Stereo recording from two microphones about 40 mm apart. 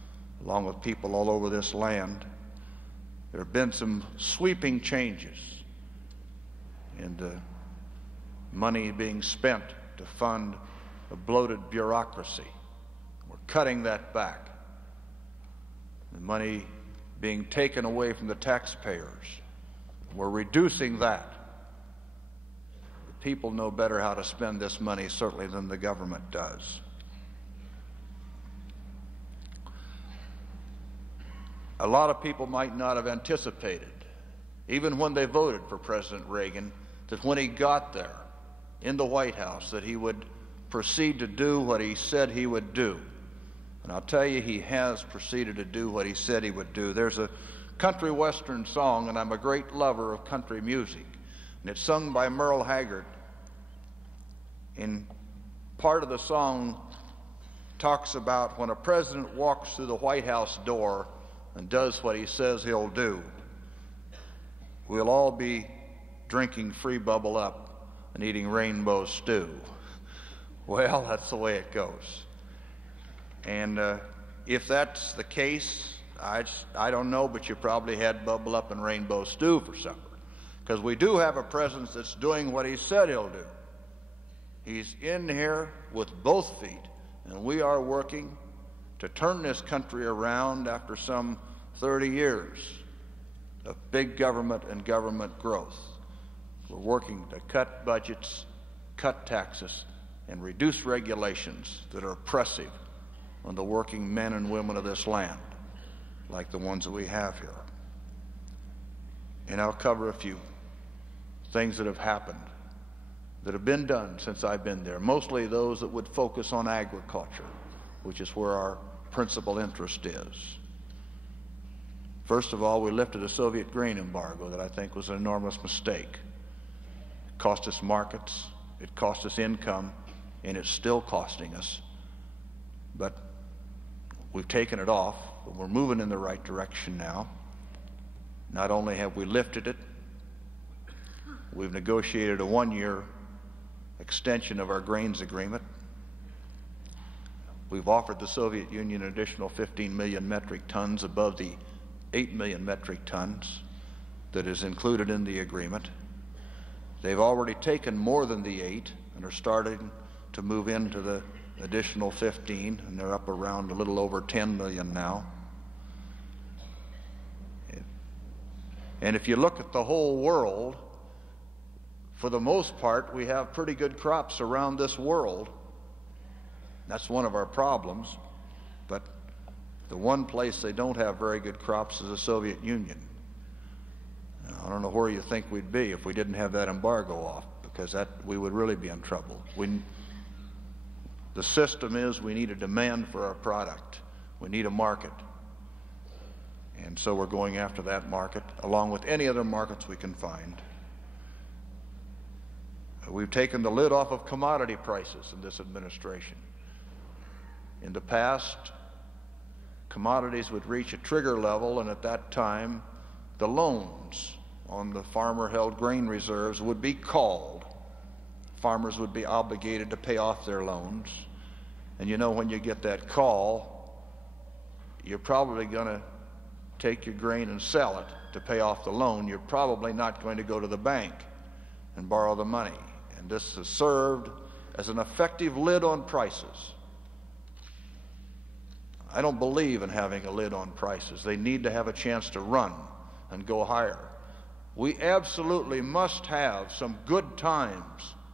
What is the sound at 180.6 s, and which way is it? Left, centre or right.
Speech, right.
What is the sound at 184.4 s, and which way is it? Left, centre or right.
Speech, right.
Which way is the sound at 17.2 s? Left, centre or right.
Right.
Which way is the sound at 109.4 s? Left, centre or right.
Right.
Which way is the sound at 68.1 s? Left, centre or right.
Right.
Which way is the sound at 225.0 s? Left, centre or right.
Right.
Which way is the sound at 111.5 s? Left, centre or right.
Right.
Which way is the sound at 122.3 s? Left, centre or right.
Right.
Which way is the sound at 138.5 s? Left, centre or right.
Right.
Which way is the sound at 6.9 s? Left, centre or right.
Right.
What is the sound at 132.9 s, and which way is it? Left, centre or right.
A man's voice, right.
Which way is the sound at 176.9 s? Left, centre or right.
Right.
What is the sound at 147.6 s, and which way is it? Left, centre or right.
A man's voice, right.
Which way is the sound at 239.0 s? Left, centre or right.
Right.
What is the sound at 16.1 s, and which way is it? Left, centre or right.
A man's voice, right.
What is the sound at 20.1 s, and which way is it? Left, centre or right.
A man's voice, right.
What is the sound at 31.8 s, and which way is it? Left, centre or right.
A man's voice, right.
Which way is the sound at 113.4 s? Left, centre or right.
Right.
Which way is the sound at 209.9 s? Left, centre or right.
Right.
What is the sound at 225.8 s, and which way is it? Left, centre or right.
Speech, right.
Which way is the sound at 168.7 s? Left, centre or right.
Right.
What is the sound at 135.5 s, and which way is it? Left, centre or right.
A man's voice, right.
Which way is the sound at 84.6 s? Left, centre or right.
Right.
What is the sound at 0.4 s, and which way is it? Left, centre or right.
A man's voice, right.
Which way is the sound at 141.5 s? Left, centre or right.
Right.